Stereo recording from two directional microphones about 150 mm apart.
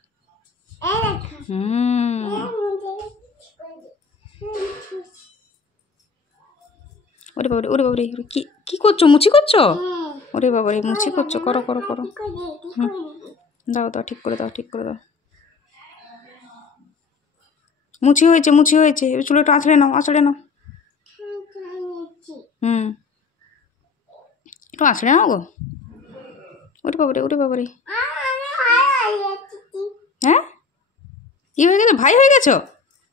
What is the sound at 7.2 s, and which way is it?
A woman's voice, 50° left (ahead or behind).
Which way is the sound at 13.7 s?
60° left (ahead or behind).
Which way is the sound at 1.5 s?
45° left (ahead or behind).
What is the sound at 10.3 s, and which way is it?
A woman's voice, 55° left (ahead or behind).